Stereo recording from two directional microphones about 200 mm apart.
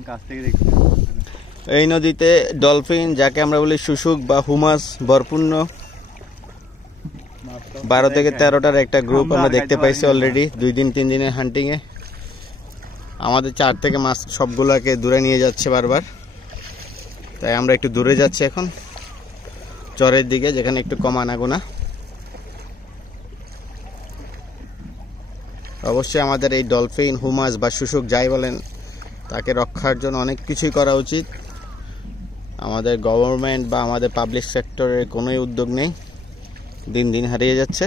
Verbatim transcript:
কাছ থেকে দেখতে। এই নদীতে ডলফিন, যাকে আমরা বলি শুশুক বা হুমাস, ভরপূর্ণ বারো থেকে তেরোটার একটা গ্রুপ আমরা দেখতে পাইছি অলরেডি দুই দিন তিন দিনের হান্টিং এ। আমাদের চার থেকে মাছ সবগুলোকে দূরে নিয়ে যাচ্ছে বারবার, তাই আমরা একটু দূরে যাচ্ছি এখন চরের দিকে, যেখানে একটু কম আনাগোনা। অবশ্যই আমাদের এই ডলফিন, হুমাস বা শুশুক যাই বলেন, তাকে রক্ষার জন্য অনেক কিছুই করা উচিত। আমাদের গভর্নমেন্ট বা আমাদের পাবলিক সেক্টরের কোনোই উদ্যোগ নেই, দিন দিন হারিয়ে যাচ্ছে।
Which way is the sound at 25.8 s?
20° left (ahead or behind).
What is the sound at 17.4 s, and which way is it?
Speech, 15° left (ahead or behind).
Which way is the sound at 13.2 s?
25° left (ahead or behind).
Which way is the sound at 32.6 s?
25° left (ahead or behind).